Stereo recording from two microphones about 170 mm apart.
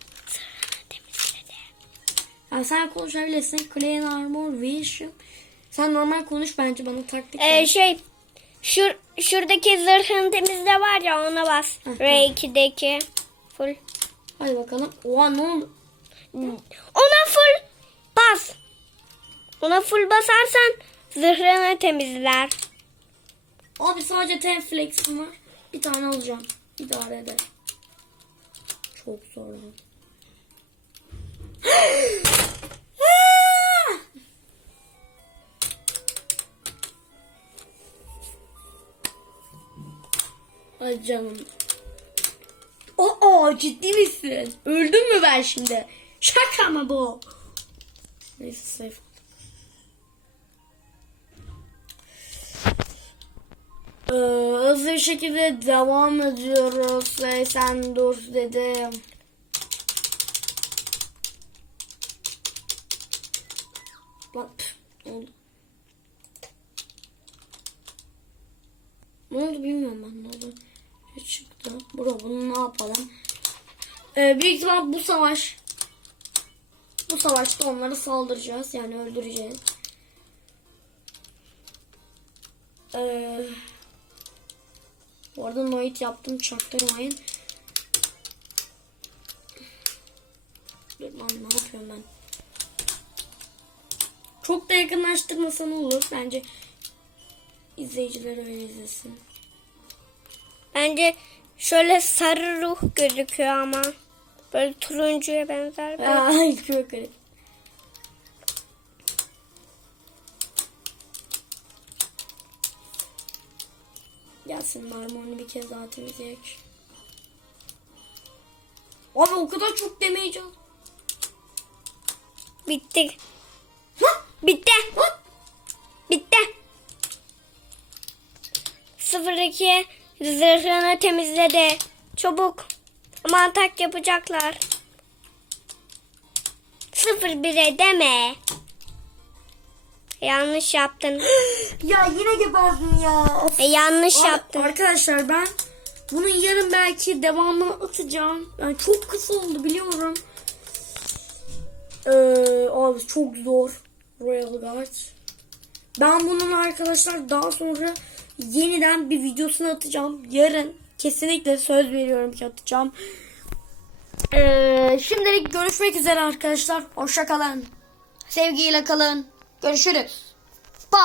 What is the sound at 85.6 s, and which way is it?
Speech, 60° right (ahead or behind).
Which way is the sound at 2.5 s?
65° right (ahead or behind).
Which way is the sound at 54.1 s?
40° right (ahead or behind).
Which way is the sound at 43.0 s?
65° right (ahead or behind).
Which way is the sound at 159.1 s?
55° right (ahead or behind).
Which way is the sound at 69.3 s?
60° right (ahead or behind).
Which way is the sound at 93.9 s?
40° right (ahead or behind).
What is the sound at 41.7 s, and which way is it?
Typing, 35° right (ahead or behind).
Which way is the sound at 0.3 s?
5° left (ahead or behind).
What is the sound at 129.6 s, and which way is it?
Female singing, 5° right (ahead or behind).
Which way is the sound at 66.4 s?
40° right (ahead or behind).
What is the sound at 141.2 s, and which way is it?
A woman's voice, 45° right (ahead or behind).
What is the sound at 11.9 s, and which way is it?
A woman's voice, 5° left (ahead or behind).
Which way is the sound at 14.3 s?
60° right (ahead or behind).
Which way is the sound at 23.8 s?
85° right.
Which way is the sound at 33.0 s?
45° right (ahead or behind).